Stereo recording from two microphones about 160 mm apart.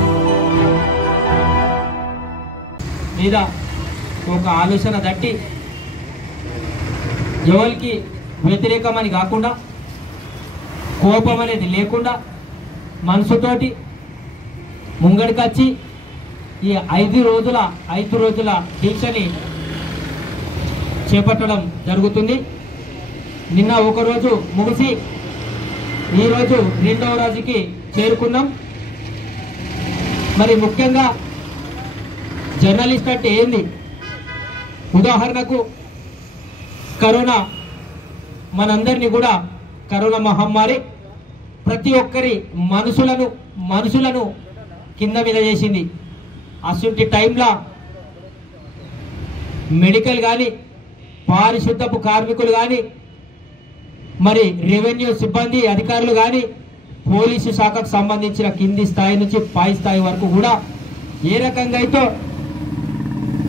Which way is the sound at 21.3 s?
45° left (ahead or behind).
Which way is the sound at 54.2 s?
45° left (ahead or behind).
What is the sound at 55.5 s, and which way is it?
Speech, 35° left (ahead or behind).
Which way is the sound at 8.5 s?
40° left (ahead or behind).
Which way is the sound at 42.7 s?
50° left (ahead or behind).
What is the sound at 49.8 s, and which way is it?
Speech, 45° left (ahead or behind).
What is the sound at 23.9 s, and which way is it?
A man's voice, 40° left (ahead or behind).